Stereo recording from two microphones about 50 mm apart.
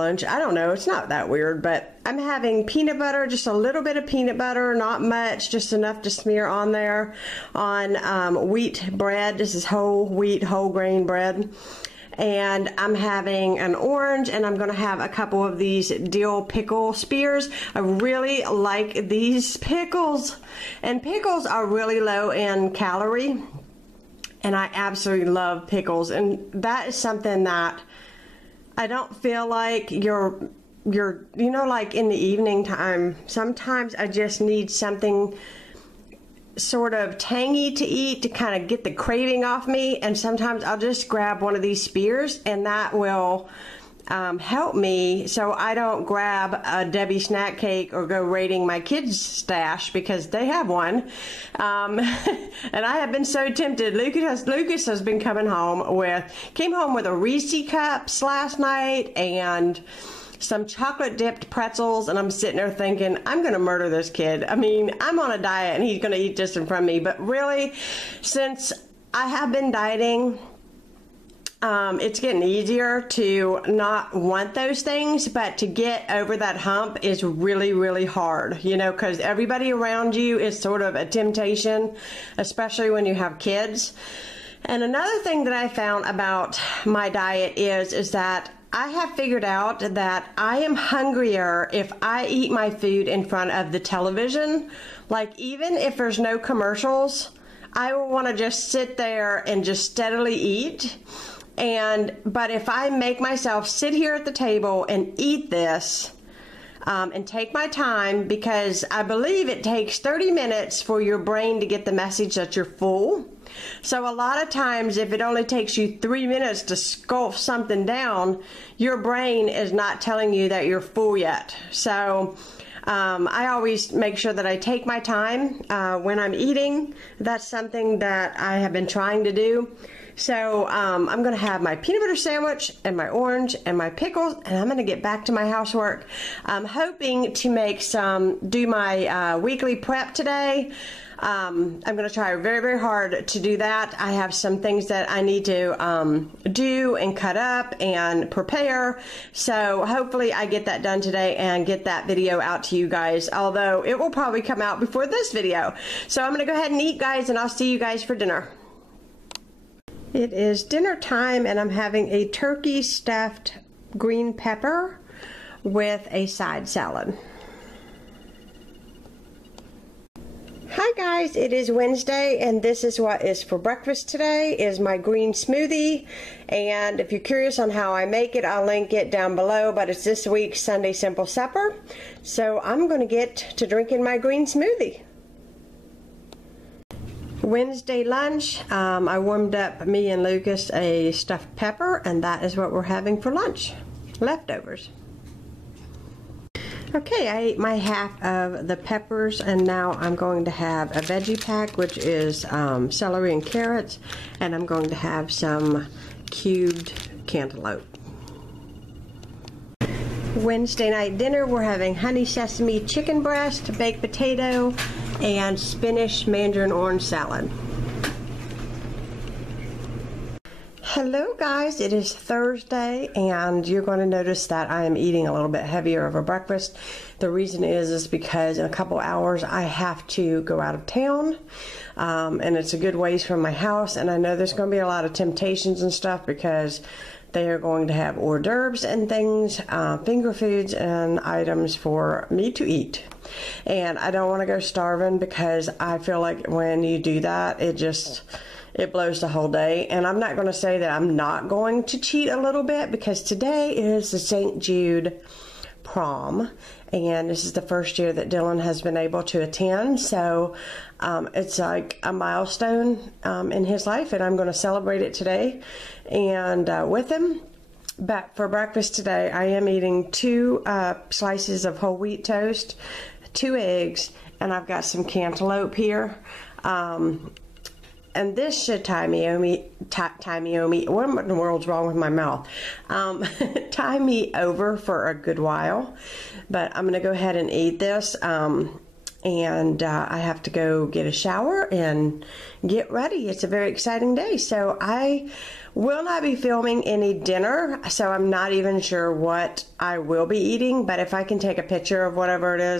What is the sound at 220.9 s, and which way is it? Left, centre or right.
A woman's voice, centre.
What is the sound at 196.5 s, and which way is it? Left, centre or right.
Speech, centre.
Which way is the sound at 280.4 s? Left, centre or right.
Centre.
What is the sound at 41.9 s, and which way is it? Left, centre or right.
Speech, centre.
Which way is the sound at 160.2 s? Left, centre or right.
Centre.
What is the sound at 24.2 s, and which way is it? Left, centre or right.
Speech, centre.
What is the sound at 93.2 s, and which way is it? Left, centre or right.
A woman's voice, centre.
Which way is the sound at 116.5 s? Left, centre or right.
Centre.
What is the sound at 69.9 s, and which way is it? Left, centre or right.
A woman's voice, centre.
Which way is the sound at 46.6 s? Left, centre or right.
Centre.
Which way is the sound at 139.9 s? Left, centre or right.
Centre.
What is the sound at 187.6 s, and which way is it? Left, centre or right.
Speech, centre.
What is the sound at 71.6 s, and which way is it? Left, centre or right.
A woman's voice, centre.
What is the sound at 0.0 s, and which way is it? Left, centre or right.
Speech, centre.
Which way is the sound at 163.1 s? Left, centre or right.
Centre.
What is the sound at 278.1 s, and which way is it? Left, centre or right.
Speech, centre.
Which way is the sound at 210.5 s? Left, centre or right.
Centre.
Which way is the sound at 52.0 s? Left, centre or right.
Centre.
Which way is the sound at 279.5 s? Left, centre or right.
Centre.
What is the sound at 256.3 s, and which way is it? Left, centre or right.
Speech, centre.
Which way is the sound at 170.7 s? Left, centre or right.
Centre.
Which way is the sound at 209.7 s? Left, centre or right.
Centre.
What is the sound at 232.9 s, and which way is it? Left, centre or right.
Speech, centre.